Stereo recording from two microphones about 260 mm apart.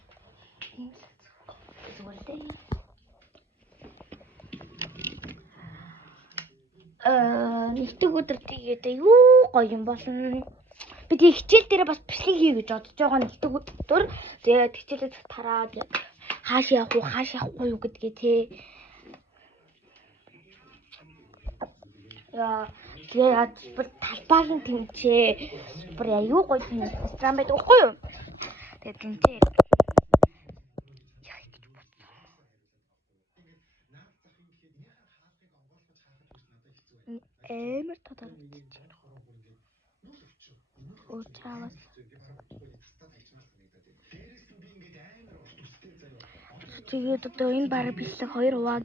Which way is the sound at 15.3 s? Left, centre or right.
Right.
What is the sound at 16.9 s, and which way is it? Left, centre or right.
A woman's voice, centre.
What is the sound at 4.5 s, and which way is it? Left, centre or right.
Boat, centre.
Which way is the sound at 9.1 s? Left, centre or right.
Right.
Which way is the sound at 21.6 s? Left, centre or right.
Centre.